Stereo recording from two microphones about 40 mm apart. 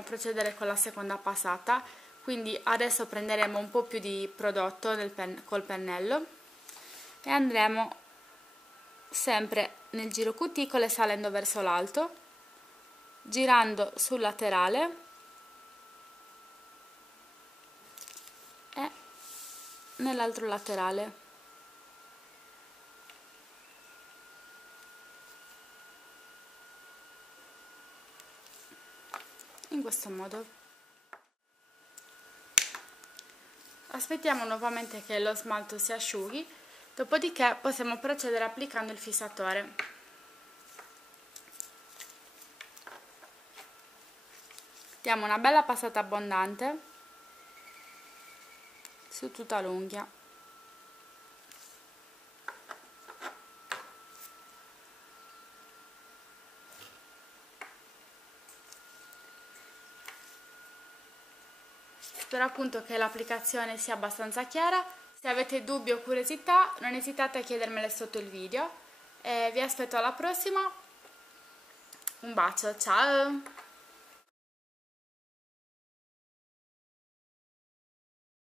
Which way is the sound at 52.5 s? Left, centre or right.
Centre.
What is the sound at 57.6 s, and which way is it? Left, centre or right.
Tick-tock, centre.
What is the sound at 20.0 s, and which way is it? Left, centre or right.
Speech, centre.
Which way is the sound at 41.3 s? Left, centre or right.
Centre.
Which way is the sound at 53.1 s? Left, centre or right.
Centre.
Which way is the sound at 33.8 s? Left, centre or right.
Centre.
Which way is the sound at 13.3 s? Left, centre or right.
Centre.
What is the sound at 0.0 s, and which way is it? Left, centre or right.
Speech, centre.